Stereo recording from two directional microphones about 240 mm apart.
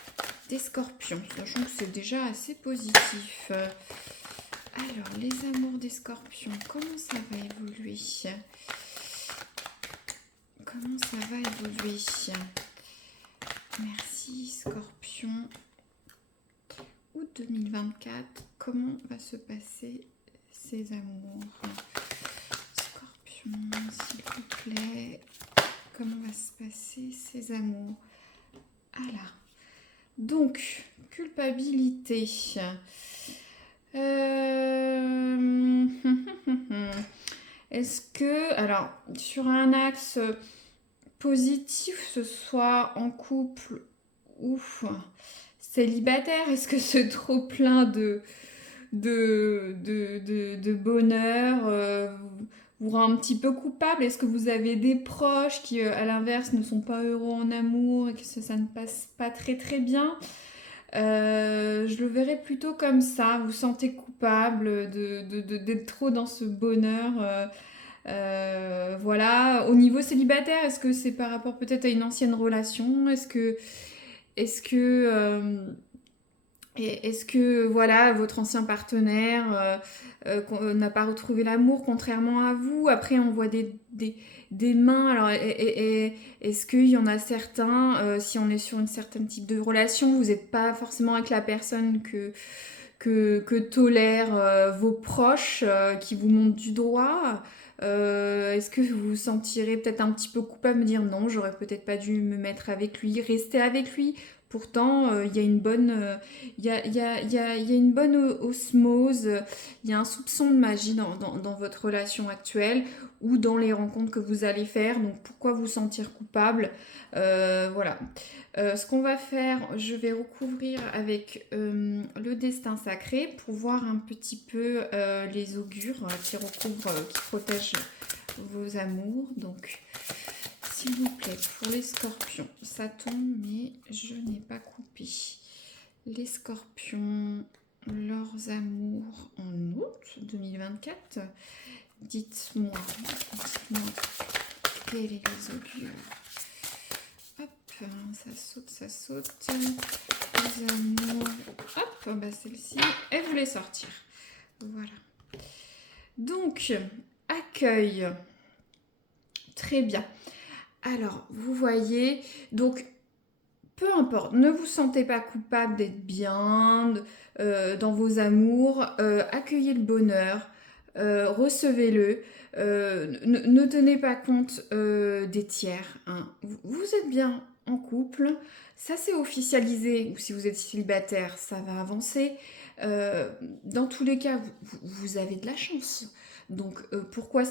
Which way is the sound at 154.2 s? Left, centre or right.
Left.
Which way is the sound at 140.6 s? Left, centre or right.
Left.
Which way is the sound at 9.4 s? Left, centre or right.
Centre.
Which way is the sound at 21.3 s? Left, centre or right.
Centre.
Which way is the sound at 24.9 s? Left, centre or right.
Left.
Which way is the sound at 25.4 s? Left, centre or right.
Centre.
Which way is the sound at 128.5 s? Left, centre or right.
Left.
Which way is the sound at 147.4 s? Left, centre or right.
Left.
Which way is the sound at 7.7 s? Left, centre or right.
Left.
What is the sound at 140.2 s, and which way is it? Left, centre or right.
Speech, left.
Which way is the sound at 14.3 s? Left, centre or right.
Left.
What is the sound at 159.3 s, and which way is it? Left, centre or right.
A woman's voice, left.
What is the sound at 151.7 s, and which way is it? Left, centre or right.
Speech, left.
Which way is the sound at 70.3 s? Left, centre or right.
Left.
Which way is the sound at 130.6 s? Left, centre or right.
Centre.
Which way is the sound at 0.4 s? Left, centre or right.
Left.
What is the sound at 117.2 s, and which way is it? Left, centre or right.
Speech, left.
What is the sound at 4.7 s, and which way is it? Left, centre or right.
Speech, left.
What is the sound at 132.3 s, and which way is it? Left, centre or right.
Speech, left.